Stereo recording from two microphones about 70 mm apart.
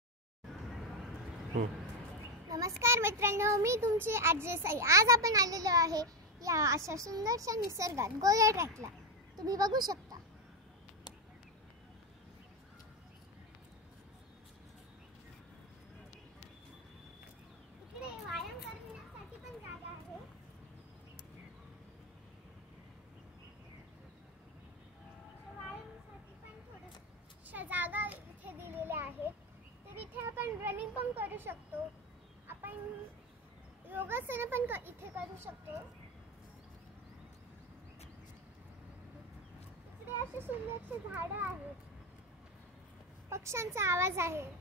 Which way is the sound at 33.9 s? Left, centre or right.
Right.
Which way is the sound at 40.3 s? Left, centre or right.
Right.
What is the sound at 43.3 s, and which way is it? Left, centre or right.
A child's voice, right.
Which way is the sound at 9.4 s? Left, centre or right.
Right.